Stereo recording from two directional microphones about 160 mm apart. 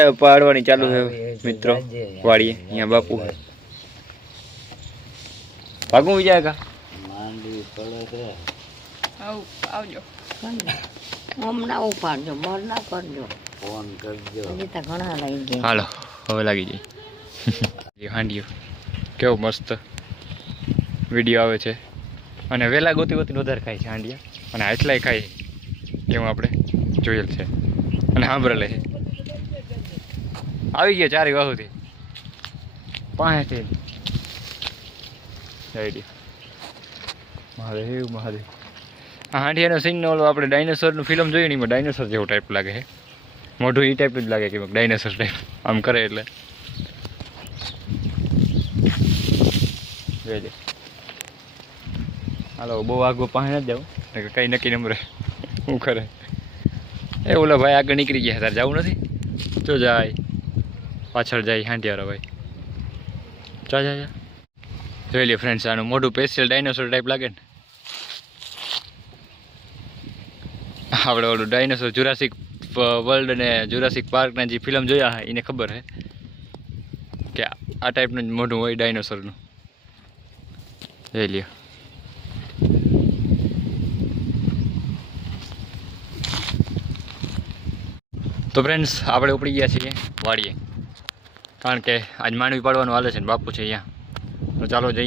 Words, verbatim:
પાડવાની ચાલુ છે મિત્રો વાડીએ અહીંયા બાપુ है ભાગું વિચાર કા માંડી પડે છે આવ આવજો હમણાં ઉપાડજો મોર ના કરજો ફોન કરજો હજી તો ઘણા લાગી ગયા હાલો હવે લાગી જાય હાંડિયો કેવો મસ્ત વિડિયો આવે છે અને વેલા ગોતી ગોતી વધારે ખાય છે હાંડિયા અને આટલાય ખાય એવું આપણે જોયેલ છે અને સાંભળેલે છે આવી ગયા ચારી વાહુથી પાંચથી આઈડી મહાદેવ મહાદેવ આ હાંડિયાનો સીન ઓલો આપણે ડાયનોસોરનું ફિલ્મ જોયું ને એમાં ડાયનોસોર જેવું ટાઈપ લાગે છે મોઢું એ ટાઈપ જ લાગે કે ડાયનોસોર ટાઈપ આમ કરે એટલે જોઈ હાલો બહુ આગો પાસે જ જાઉં કઈ નક્કી નંબરે શું કરે એ ઓલા ભાઈ આગળ નીકળી ગયા તારે જવું નથી જો જાય પાછળ જાય હાંડિયારો ભાઈ જા જા જા જોઈ લે ફ્રેન્ડ્સ આનું મોઢું સ્પેશિયલ ડાયનોસોર ટાઈપ લાગે ને આપણે ઓલું ડાયનોસોર જુરાસિક વર્લ્ડ ને જુરાસિક પાર્કના જે ફિલ્મ જોયા હોય એને ખબર છે કે આ ટાઈપનું જ મોઢું હોય ડાયનોસોરનું જોઈ લ્યો તો ફ્રેન્ડ્સ આપણે ઉપડી ગયા છીએ વાડીએ કારણ કે આજ માંડવી પાડવાનું હાલે છે ને બાપુ છે અહીંયા તો ચાલો જઈએ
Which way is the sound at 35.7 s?
5° right (ahead or behind).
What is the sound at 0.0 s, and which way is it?
Speech, 15° right (ahead or behind).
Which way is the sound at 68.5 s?
5° left (ahead or behind).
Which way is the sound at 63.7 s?
5° left (ahead or behind).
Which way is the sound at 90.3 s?
5° right (ahead or behind).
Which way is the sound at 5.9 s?
5° right (ahead or behind).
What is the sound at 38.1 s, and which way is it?
Speech, 20° right (ahead or behind).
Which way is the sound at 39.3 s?
5° right (ahead or behind).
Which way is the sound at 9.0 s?
20° left (ahead or behind).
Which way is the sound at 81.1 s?
Centre (ahead or behind).